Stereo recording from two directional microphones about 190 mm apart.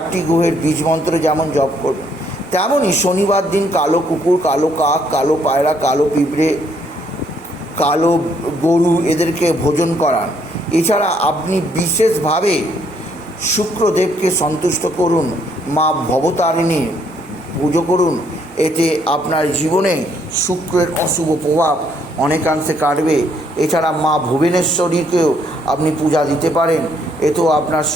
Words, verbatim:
চারটি গ্রহের বীজ মন্ত্র যেমন জপ করবেন, তেমনই শনিবার দিন কালো কুকুর, কালো কাক, কালো পায়রা, কালো পিঁপড়ে, কালো গরু এদেরকে ভোজন করান। এছাড়া আপনি বিশেষভাবে শুক্রদেবকে সন্তুষ্ট করুন, মা ভবতারিণীর পুজো করুন। এতে আপনার জীবনে শুক্রের অশুভ প্রভাব অনেকাংশে কাটবে। এছাড়া মা ভুবনেশ্বরীকেও আপনি পূজা দিতে পারেন, এতেও আপনার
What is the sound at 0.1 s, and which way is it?
A man's voice, 35° left (ahead or behind).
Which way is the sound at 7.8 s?
35° left (ahead or behind).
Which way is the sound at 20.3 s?
15° left (ahead or behind).